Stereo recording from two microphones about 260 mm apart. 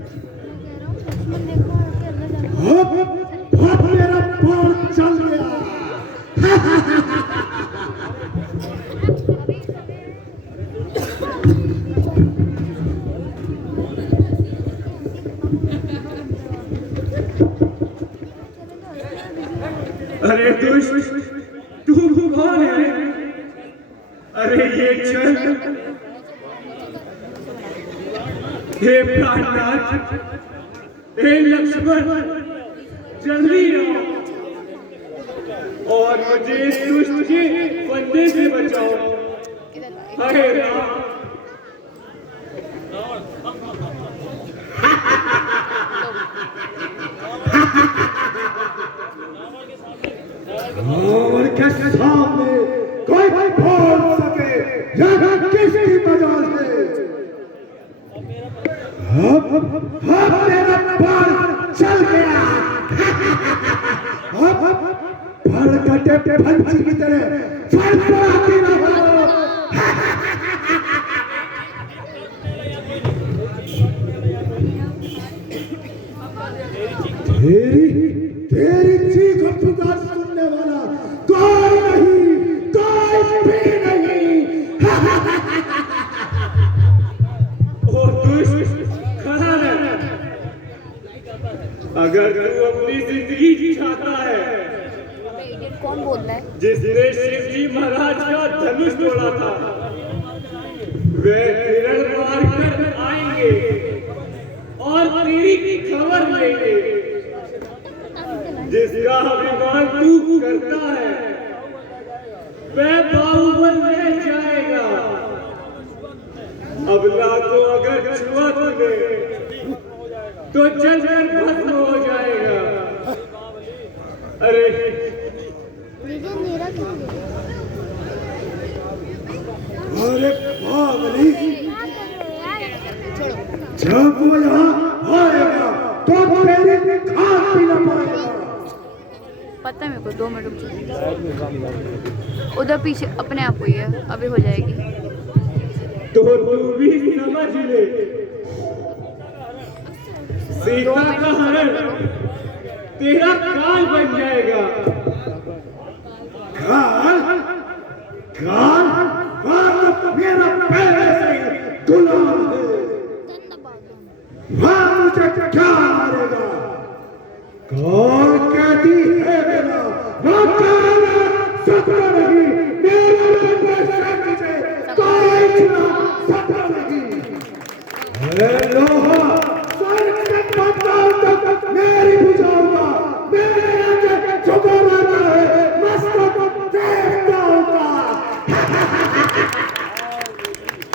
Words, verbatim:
मेरा बाण चल गया। अरे दुष्ट, तू कौन है? अरे ये चल, हे प्राणनाथ, हे लक्ष्मण, जल्दी आओ और मुझे इस दुष्ट के फंदे से बचाओ। हाय राम। और के सामने कोई भी बोल सके यह किसकी मजाल है? अब अब मेरा बाण चल गया। अब बाण कटे पंछी की तरह फड़फड़ाती रहो। तेरी तेरी चीख पुकार सुनने वाला कोई नहीं, कोई भी नहीं। ओ दुष्ट, कहाँ है? अगर तू अपनी जिंदगी चाहता है, कौन बोल रहा है? जिसने शिव जी महाराज का धनुष तोड़ा था, वे हिरण मार कर आएंगे और तेरी खबर लेंगे। जिसका अभिमान तू करता है, वह बाहुबल में जाएगा। अब लाखों अगर छुआ तुझे तो जलकर भस्म हो जाएगा। अरे अरे पागली, जब वो यहाँ आएगा तो तेरी खाक भी न पाएगा। पता है मेरे को, दो मिनट रुक जाओ। उधर पीछे अपने आप हुई है, अभी हो जाएगी। तो तू भी समझ ले, सीता का हरण तेरा काल बन जाएगा। काल काल मेरा पहले से गुलाम है। वह मुझे क्या मारेगा? कौन कहती है मेरा काला सकता नहीं, मेरे शक से कोई छुड़ा सकता नहीं। अरे लोहा स्वर्ग से पाताल तक मेरी भुजाओं का मेरे आगे झुका रहता है, मस्तक देखता होगा।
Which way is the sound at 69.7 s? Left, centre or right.
Right.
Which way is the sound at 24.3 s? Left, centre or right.
Right.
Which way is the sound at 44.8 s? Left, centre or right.
Right.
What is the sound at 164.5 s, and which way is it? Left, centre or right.
Music, right.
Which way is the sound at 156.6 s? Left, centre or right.
Right.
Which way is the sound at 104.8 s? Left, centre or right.
Right.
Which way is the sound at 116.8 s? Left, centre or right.
Right.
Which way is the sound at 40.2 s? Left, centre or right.
Right.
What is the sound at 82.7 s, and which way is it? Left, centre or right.
Music, right.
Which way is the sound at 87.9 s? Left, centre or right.
Right.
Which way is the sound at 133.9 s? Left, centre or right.
Right.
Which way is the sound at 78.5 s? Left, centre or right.
Right.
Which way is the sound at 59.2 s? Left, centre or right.
Right.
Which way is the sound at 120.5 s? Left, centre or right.
Right.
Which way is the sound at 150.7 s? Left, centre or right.
Right.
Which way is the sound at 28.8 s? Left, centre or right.
Right.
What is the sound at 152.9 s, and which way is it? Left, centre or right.
A man's voice, right.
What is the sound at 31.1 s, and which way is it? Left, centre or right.
A man's voice, right.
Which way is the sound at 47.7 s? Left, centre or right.
Right.